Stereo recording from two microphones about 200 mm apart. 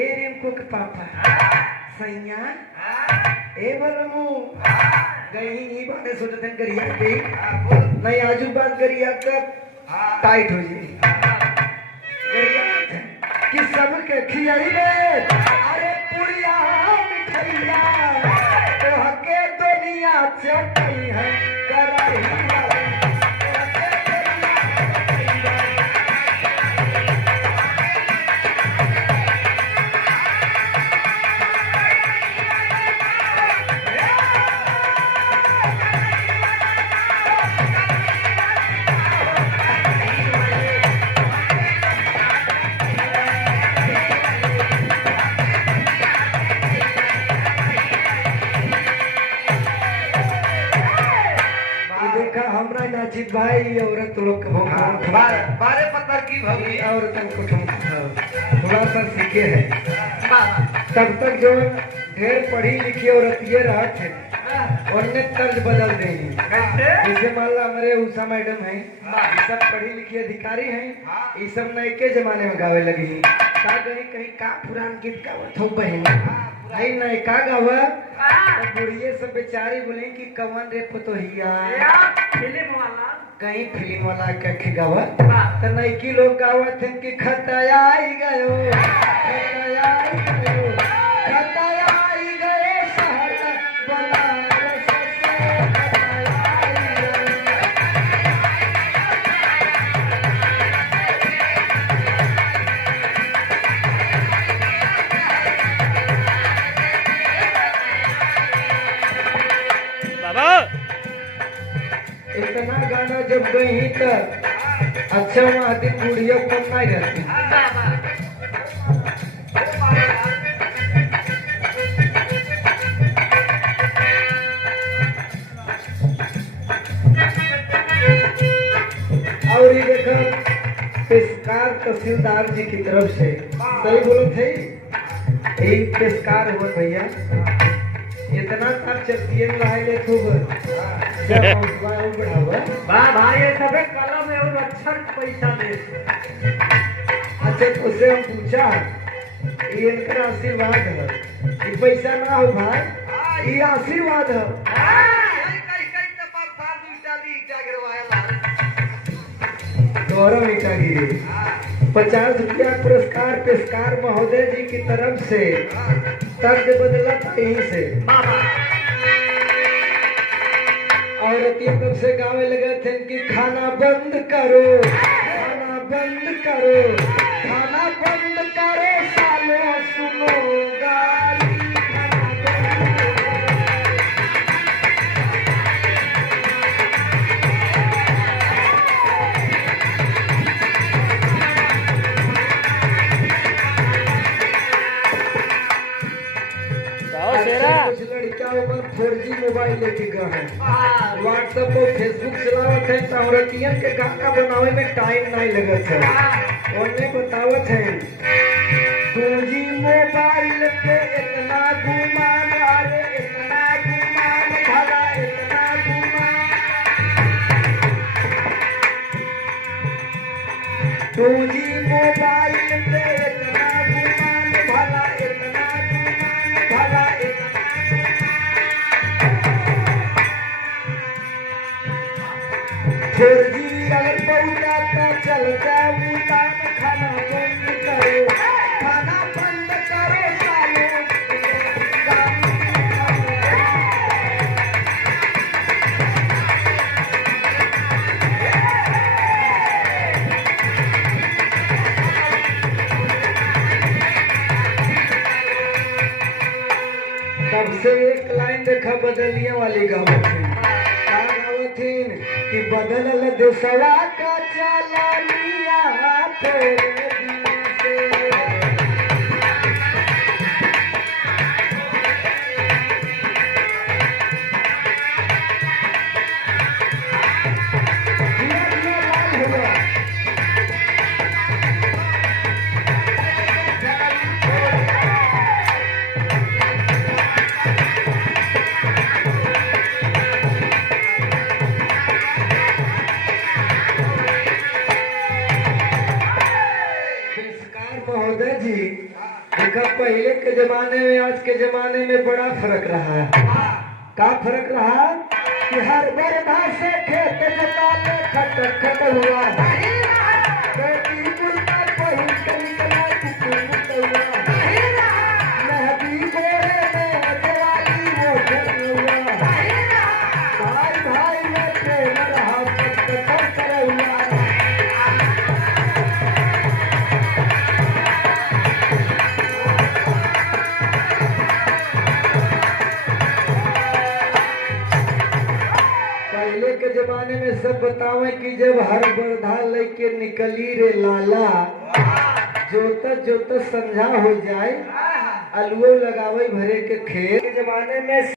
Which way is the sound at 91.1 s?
50° right (ahead or behind).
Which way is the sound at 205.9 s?
50° right (ahead or behind).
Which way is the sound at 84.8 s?
45° right (ahead or behind).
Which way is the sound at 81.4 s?
45° right (ahead or behind).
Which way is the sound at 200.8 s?
50° right (ahead or behind).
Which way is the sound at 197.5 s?
20° left (ahead or behind).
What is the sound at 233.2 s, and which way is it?
Music, 45° right (ahead or behind).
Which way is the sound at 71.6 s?
45° right (ahead or behind).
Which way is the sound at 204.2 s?
50° right (ahead or behind).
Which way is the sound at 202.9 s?
50° right (ahead or behind).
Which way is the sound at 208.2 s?
50° right (ahead or behind).